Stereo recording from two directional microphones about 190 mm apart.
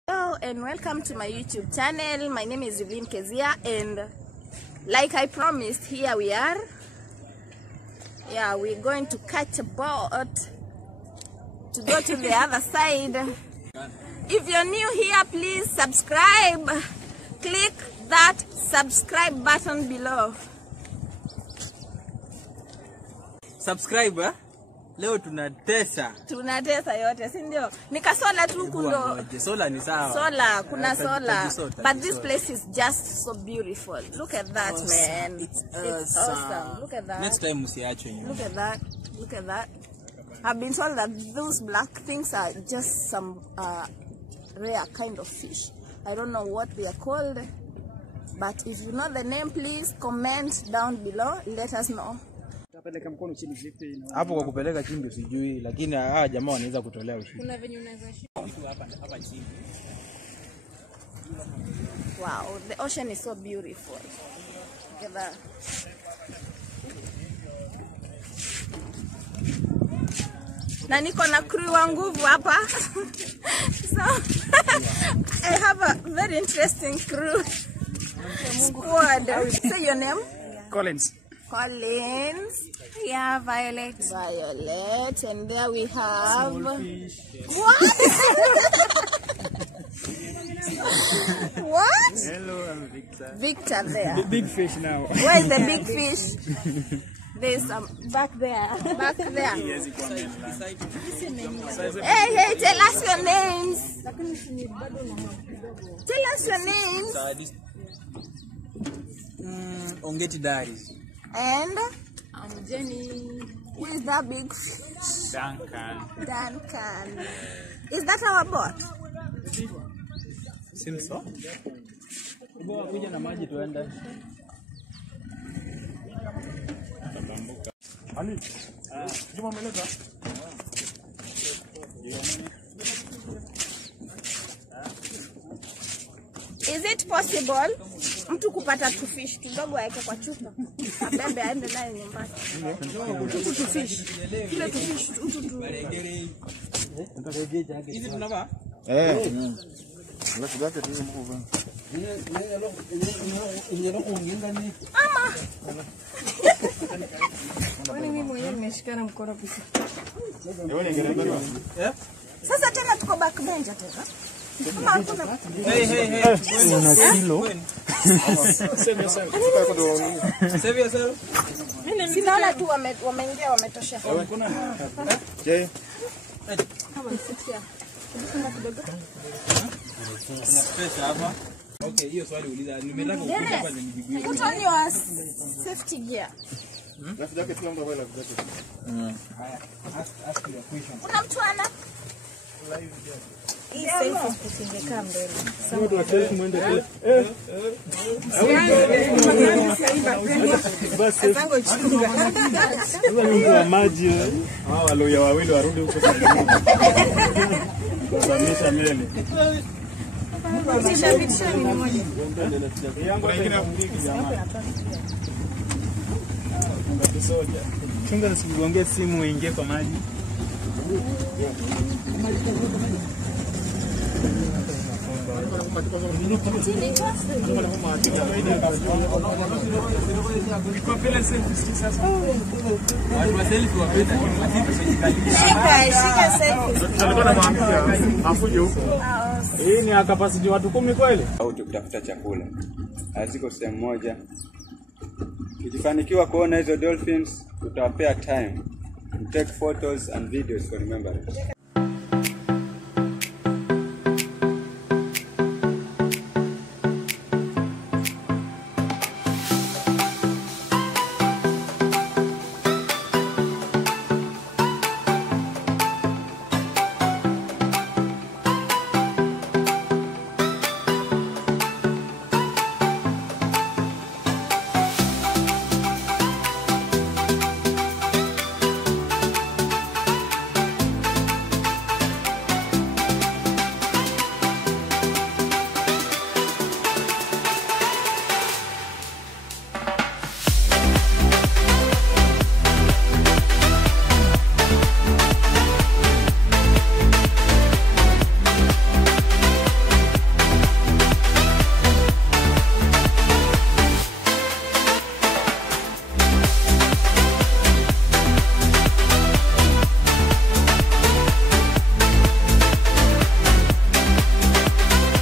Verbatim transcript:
Hello and welcome to my YouTube channel. My name is Evelyn Kezia, and like I promised, here we are. Yeah, we're going to catch a boat to go to the other side. If you're new here, please subscribe. Click that subscribe button below. Subscribe. Leo tunatesa. Tunatesa yote, si ndio? Nika sola tu kundo. Sola ni sawa. Sola, kuna sola. But this place is just so beautiful. Look at that, awesome. Man. It's, it's awesome. awesome. Look at that. Next time musiache. Look at that. Look at that. I've been told that those black things are just some uh, rare kind of fish. I don't know what they are called. But if you know the name, please comment down below. Let us know. Hapo kwa kupeleka chini sijui, lakini ah jamaa wanaweza kutolea ushuru. Kuna venye unaweza shika hapa hapa chini. Wow, the ocean is so beautiful. Look at that. Na niko na crew wa nguvu hapa. So I have a very interesting crew. Squad. Say your name? Collins. Collins. Yeah, Violet. Violet. And there we have... Small fish. What? What? Hello, I'm Victor. Victor there. The big fish now. Where is the big fish? There's um, back there. Back there. Hey, hey, tell us your names. Tell us your names. Mm, Ongeti Diaries. And I'm Jenny. Who is that big fish? Duncan. Duncan. Is that our boat? Seems so. Ali, juma meleta. Is it possible mtu kupata tu fish kidogo aeke kwa chupa abebe aende naye nyumbani? Tu tu fish. Kile tu fish tu tu. Hizi tunavaa? Eh. Let's go to the move. Mama. Kwani mimi mwenyewe nimeshikana mkono pisi. Eh? Sasa tena tuko backbench tena. Hei hei hei. Una kilo. Save yourself. Save yourself. Sinaona tu wameingia wametosha. Je. Kama sisi. Kuna kidogo. Kuna space hapa. Okay, hiyo swali uliza. Nimetaka kukupa kwanza nijibu. Put on your safety gear. Life jacket kama mbona life jacket. Haya. Ask ask your question. Kuna mtu ana live jacket. Hii sasa kusingekaa mbele. Sasa tuache muende eh. Eh. Basi. Asango chunga. Sasa ni kwa maji. Hao waloya wawili warudi huko sasa. Kusamisha mele. Kisha picha ni moja. Yangu nyingine mbili jamaa. Chunga nisigonge simu ingie kwa maji. Hii ni capacity watu kumi kweli? Au tukitafuta chakula. Haziko sehemu moja. Tukifanikiwa kuona hizo dolphins, tutawapea time to take photos and videos for remembrance.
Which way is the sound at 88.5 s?
20° right (ahead or behind).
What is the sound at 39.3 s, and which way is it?
A woman's voice, 10° right (ahead or behind).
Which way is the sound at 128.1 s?
Centre (ahead or behind).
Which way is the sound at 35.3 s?
15° right (ahead or behind).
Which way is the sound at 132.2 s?
Centre (ahead or behind).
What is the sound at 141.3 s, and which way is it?
Speech, 5° right (ahead or behind).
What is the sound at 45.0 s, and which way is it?
A woman's voice, 20° right (ahead or behind).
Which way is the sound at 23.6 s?
5° right (ahead or behind).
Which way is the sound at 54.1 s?
5° left (ahead or behind).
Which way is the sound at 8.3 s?
Centre (ahead or behind).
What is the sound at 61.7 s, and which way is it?
Speech, 60° left (ahead or behind).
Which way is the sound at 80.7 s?
Centre (ahead or behind).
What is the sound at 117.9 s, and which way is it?
Speech, 15° right (ahead or behind).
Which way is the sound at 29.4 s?
15° right (ahead or behind).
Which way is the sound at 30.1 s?
Centre (ahead or behind).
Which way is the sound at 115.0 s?
15° right (ahead or behind).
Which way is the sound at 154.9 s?
5° right (ahead or behind).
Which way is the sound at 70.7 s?
Centre (ahead or behind).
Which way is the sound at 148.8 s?
65° right (ahead or behind).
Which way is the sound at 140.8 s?
10° left (ahead or behind).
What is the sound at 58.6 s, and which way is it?
Speech, 60° right (ahead or behind).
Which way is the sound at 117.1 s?
Centre (ahead or behind).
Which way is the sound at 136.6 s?
Centre (ahead or behind).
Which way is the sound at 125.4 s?
15° left (ahead or behind).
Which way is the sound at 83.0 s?
Centre (ahead or behind).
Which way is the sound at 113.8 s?
15° right (ahead or behind).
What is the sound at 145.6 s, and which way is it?
A man's voice, 45° right (ahead or behind).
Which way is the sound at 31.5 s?
20° right (ahead or behind).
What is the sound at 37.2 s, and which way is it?
Speech, 25° right (ahead or behind).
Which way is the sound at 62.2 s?
Centre (ahead or behind).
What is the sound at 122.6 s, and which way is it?
Speech, 60° left (ahead or behind).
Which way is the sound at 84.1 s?
20° right (ahead or behind).